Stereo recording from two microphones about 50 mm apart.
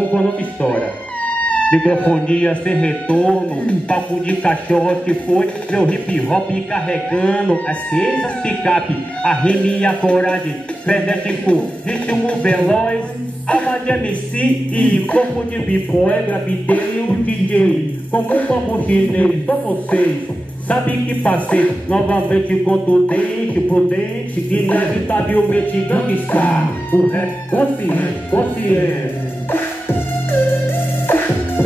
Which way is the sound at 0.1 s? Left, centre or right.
Left.